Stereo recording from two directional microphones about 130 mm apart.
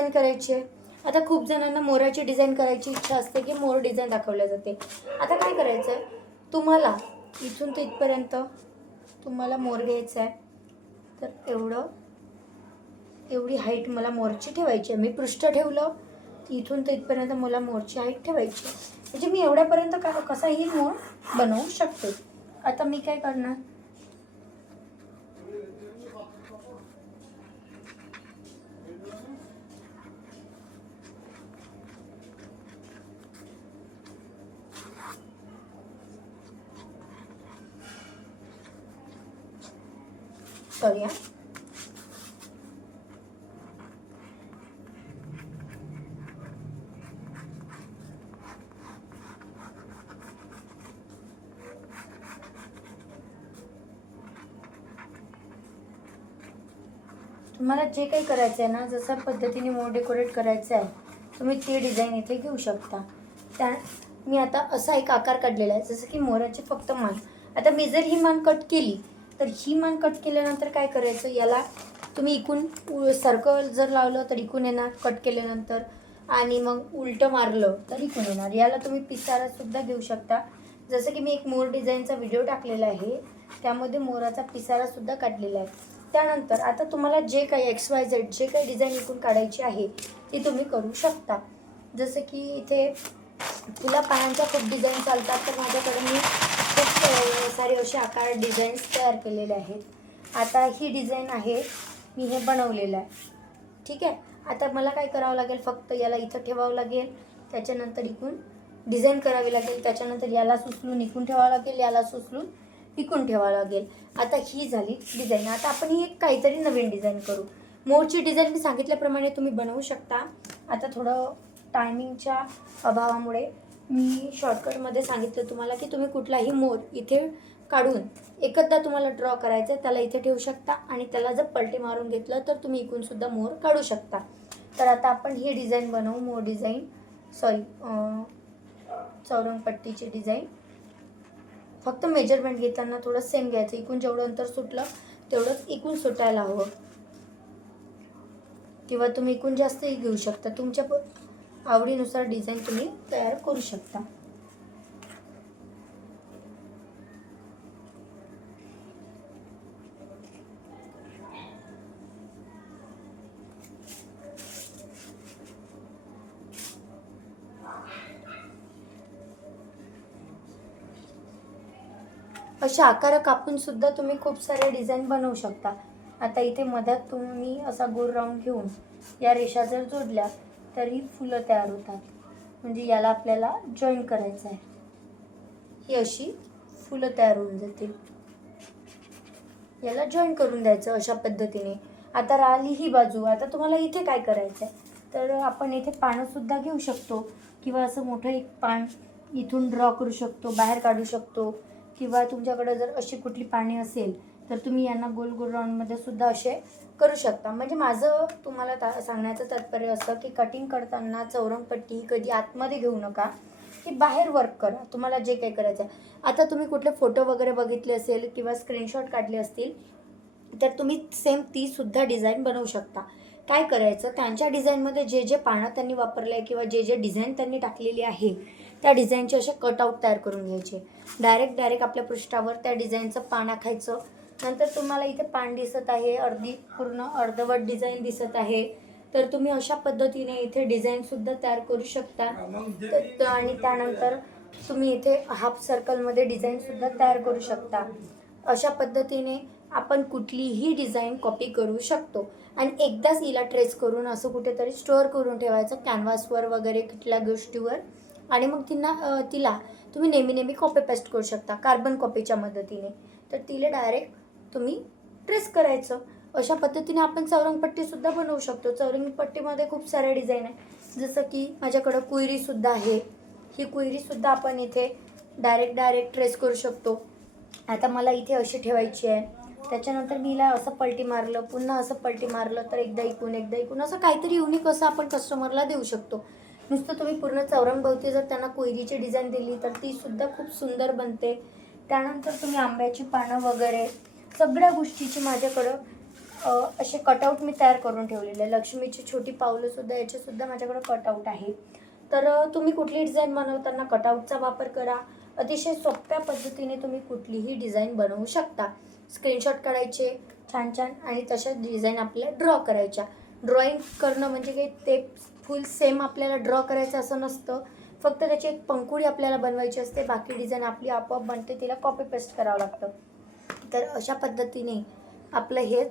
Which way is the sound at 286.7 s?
15° right (ahead or behind).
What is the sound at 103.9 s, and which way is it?
A woman's voice, 30° right (ahead or behind).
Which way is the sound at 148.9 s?
30° right (ahead or behind).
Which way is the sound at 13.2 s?
25° right (ahead or behind).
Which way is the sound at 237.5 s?
35° right (ahead or behind).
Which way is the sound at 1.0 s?
50° right (ahead or behind).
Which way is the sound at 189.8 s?
30° right (ahead or behind).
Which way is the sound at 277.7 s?
15° right (ahead or behind).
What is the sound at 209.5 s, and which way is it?
Speech, 40° right (ahead or behind).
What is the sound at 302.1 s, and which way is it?
Speech, 30° right (ahead or behind).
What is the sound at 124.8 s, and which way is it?
A woman's voice, 40° right (ahead or behind).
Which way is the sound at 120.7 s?
30° right (ahead or behind).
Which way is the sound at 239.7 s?
30° right (ahead or behind).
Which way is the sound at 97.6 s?
50° right (ahead or behind).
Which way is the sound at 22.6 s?
15° right (ahead or behind).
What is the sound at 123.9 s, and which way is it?
A woman's voice, 5° right (ahead or behind).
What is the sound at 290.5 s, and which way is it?
Speech, 40° right (ahead or behind).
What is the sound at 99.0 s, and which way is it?
A woman's voice, 25° right (ahead or behind).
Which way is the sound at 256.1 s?
30° right (ahead or behind).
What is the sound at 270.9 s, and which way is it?
A woman's voice, 10° right (ahead or behind).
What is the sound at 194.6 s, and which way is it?
A woman's voice, 10° right (ahead or behind).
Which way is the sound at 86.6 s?
30° right (ahead or behind).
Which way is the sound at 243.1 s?
30° right (ahead or behind).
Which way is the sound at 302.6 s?
40° right (ahead or behind).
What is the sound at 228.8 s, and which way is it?
A woman's voice, 45° right (ahead or behind).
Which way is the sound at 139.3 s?
20° right (ahead or behind).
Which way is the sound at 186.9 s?
25° right (ahead or behind).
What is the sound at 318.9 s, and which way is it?
A woman's voice, 25° right (ahead or behind).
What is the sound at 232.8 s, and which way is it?
A woman's voice, 30° right (ahead or behind).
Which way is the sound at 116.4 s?
20° right (ahead or behind).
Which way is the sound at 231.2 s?
40° right (ahead or behind).